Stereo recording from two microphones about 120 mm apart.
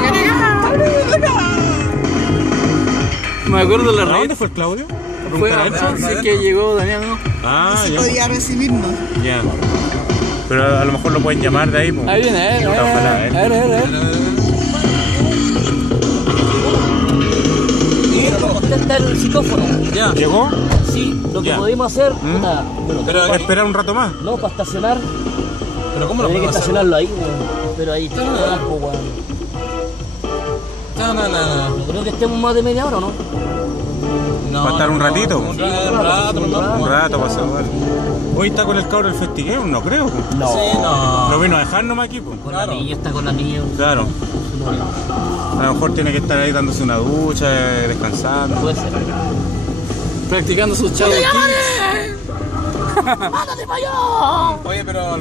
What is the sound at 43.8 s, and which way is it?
Speech, 50° left (ahead or behind).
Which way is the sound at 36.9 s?
30° left (ahead or behind).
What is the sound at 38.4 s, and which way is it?
Speech, 65° left (ahead or behind).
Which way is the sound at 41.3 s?
65° left (ahead or behind).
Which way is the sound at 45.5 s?
55° left (ahead or behind).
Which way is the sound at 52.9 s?
20° right (ahead or behind).